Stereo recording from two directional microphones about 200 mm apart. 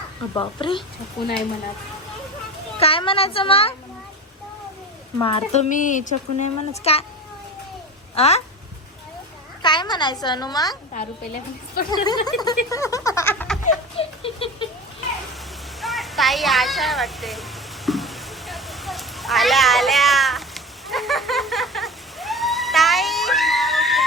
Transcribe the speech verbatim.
बापरे चक्कू नाही म्हणत. काय म्हणायचं मग? मारतो मी. चक्कू नाही म्हणायचं. काय आ काय म्हणायचं अनु? मग दारू पहिल्या काही आशा वाटते. आल्या आल्या ताई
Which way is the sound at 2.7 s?
30° left (ahead or behind).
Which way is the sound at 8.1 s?
30° left (ahead or behind).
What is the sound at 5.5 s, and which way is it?
A woman's voice, 40° left (ahead or behind).